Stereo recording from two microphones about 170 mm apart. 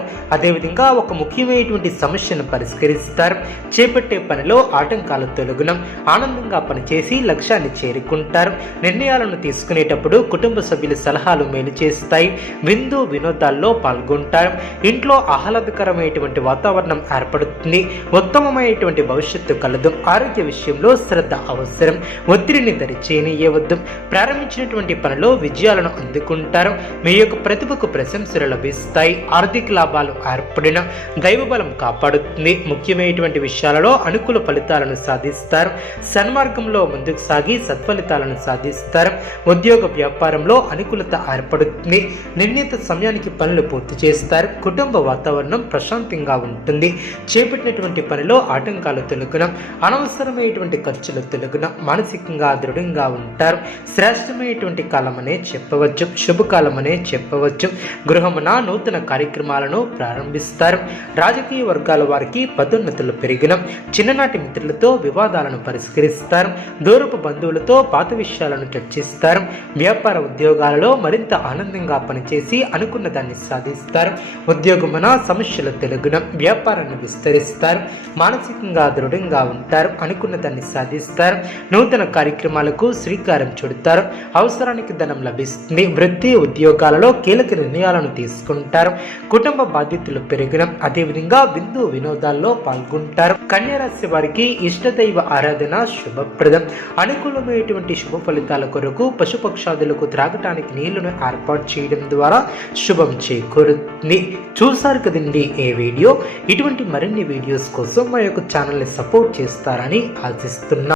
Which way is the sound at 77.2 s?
30° left (ahead or behind).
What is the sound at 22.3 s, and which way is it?
A man's voice, 10° left (ahead or behind).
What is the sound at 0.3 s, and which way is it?
A man's voice, 15° left (ahead or behind).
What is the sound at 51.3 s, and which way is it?
A woman's voice, 15° left (ahead or behind).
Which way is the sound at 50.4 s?
30° left (ahead or behind).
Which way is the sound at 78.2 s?
15° left (ahead or behind).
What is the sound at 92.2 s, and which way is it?
A man's voice, 30° left (ahead or behind).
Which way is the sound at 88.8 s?
10° left (ahead or behind).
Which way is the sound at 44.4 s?
20° left (ahead or behind).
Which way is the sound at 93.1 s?
15° left (ahead or behind).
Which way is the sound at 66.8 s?
10° left (ahead or behind).